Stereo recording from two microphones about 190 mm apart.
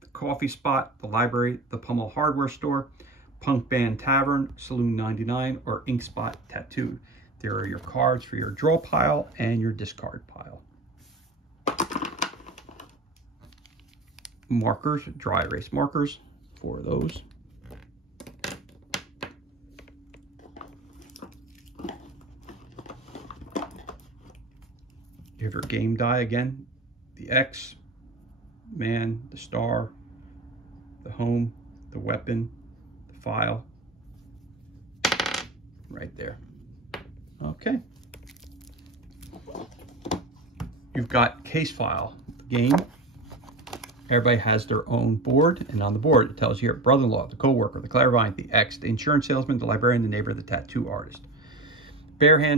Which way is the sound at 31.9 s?
45° left (ahead or behind).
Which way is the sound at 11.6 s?
40° left (ahead or behind).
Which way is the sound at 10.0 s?
45° left (ahead or behind).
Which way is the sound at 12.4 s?
40° left (ahead or behind).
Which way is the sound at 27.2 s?
15° right (ahead or behind).